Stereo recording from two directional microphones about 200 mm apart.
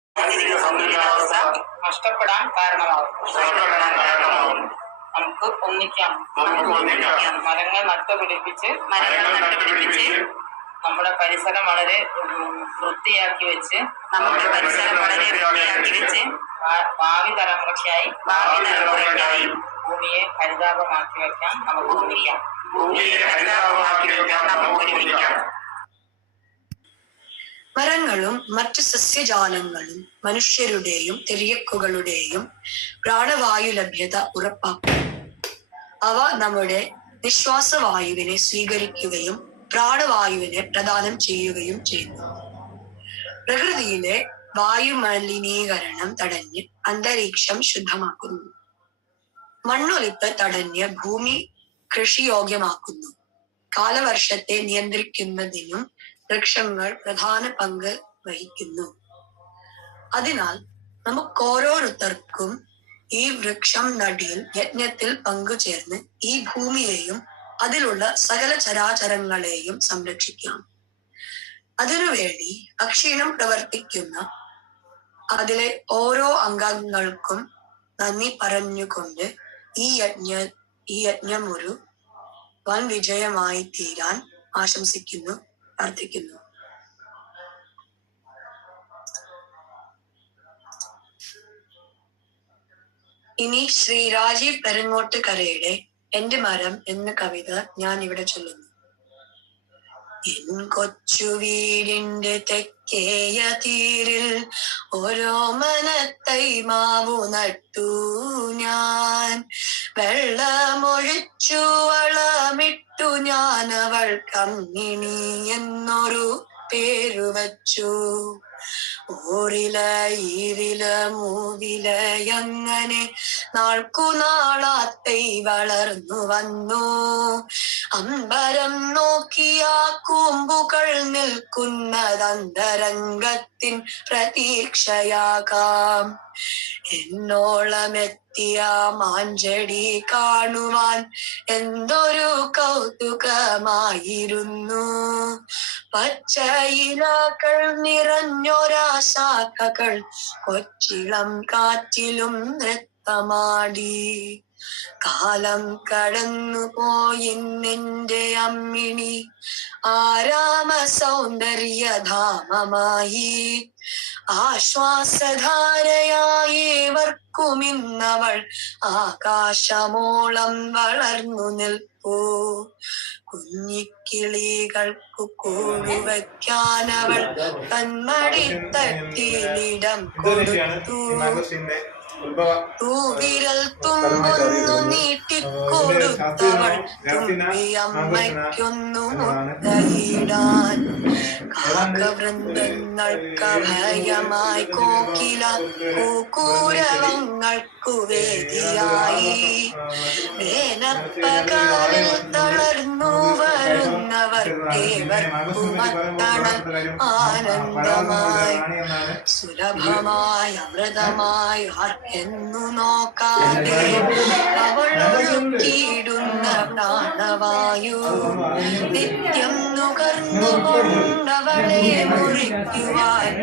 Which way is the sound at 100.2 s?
50° right (ahead or behind).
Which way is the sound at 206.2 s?
50° right (ahead or behind).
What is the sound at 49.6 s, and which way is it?
Speech, 45° right (ahead or behind).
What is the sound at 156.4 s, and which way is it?
Music, 50° right (ahead or behind).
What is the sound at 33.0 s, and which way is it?
Speech, 50° right (ahead or behind).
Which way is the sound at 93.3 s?
50° right (ahead or behind).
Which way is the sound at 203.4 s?
50° right (ahead or behind).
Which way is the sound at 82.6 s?
50° right (ahead or behind).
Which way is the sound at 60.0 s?
45° right (ahead or behind).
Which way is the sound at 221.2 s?
50° right (ahead or behind).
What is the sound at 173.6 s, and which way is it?
Music, 50° right (ahead or behind).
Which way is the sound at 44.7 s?
50° right (ahead or behind).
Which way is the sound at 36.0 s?
50° right (ahead or behind).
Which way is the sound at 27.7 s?
50° right (ahead or behind).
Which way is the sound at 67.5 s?
50° right (ahead or behind).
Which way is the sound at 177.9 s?
50° right (ahead or behind).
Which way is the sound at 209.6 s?
50° right (ahead or behind).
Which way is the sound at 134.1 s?
50° right (ahead or behind).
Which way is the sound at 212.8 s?
50° right (ahead or behind).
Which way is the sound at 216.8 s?
50° right (ahead or behind).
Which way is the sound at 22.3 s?
50° right (ahead or behind).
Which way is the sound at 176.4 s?
50° right (ahead or behind).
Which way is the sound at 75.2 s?
50° right (ahead or behind).